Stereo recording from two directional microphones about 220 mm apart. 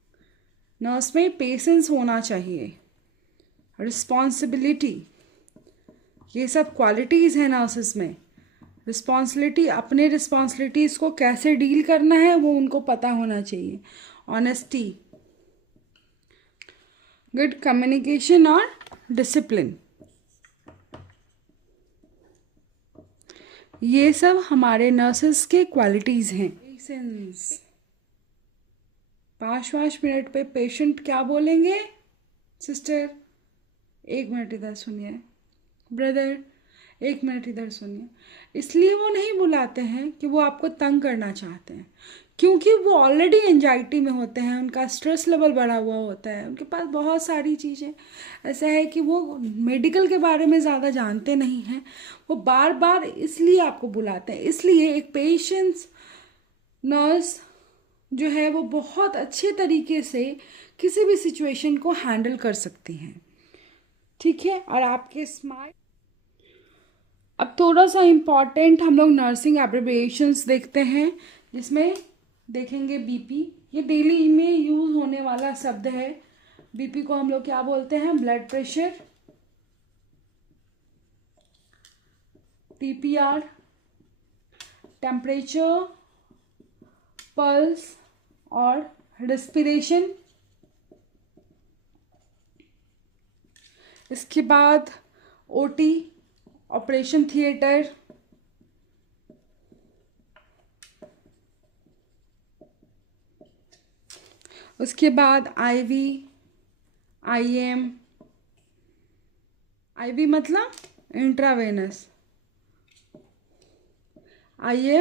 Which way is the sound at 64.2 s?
25° right (ahead or behind).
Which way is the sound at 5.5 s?
Centre (ahead or behind).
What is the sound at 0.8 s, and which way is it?
A woman's voice, 55° right (ahead or behind).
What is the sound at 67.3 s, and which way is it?
A woman's voice, 25° right (ahead or behind).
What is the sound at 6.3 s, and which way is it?
A woman's voice, 50° right (ahead or behind).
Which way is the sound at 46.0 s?
50° right (ahead or behind).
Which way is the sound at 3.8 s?
50° right (ahead or behind).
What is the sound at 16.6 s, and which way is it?
A woman's voice, 45° right (ahead or behind).